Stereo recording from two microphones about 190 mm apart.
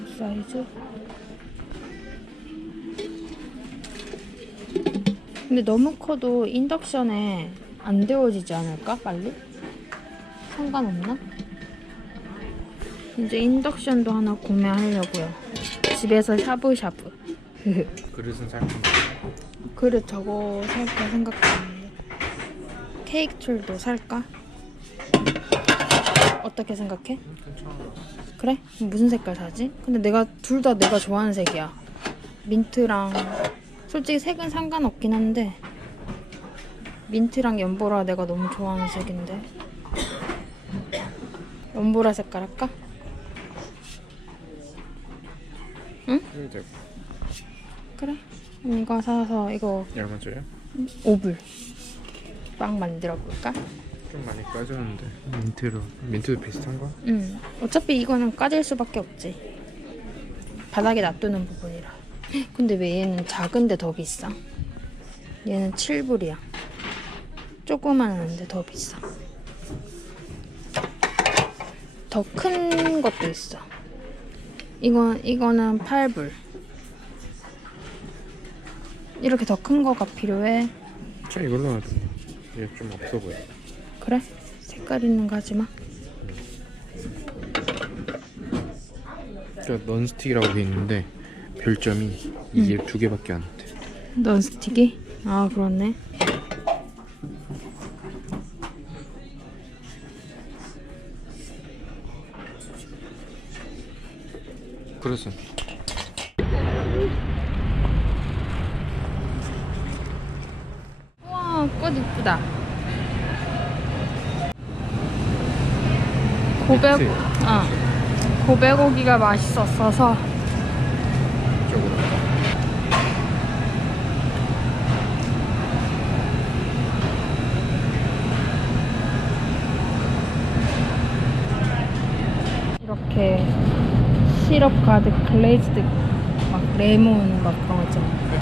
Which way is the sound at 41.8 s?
Centre (ahead or behind).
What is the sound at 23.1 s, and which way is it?
A woman's voice, centre (ahead or behind).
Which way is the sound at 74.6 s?
Centre (ahead or behind).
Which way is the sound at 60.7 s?
Centre (ahead or behind).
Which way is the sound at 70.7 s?
Centre (ahead or behind).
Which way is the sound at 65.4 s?
Centre (ahead or behind).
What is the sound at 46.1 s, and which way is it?
Speech, centre (ahead or behind).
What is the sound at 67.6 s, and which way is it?
A woman's voice, centre (ahead or behind).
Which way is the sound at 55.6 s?
Centre (ahead or behind).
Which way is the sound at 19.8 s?
Centre (ahead or behind).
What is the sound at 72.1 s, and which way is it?
Speech, centre (ahead or behind).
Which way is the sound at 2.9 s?
Centre (ahead or behind).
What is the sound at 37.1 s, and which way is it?
A woman's voice, centre (ahead or behind).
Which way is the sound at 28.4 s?
Centre (ahead or behind).